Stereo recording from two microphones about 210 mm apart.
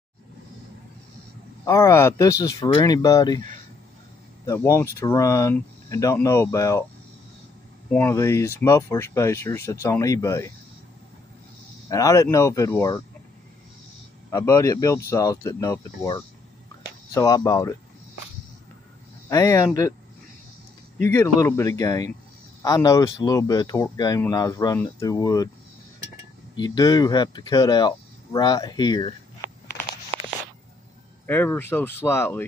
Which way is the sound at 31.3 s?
10° left (ahead or behind).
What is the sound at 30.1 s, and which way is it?
Walk, 25° right (ahead or behind).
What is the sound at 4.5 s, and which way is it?
Speech, 15° left (ahead or behind).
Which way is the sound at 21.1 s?
10° left (ahead or behind).